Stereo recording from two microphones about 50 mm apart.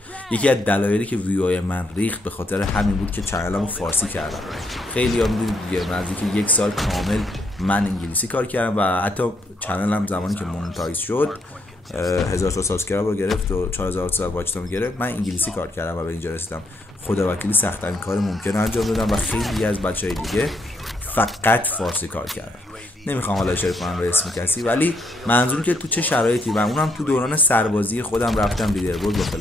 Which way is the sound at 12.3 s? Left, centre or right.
Left.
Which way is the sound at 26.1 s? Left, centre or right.
Centre.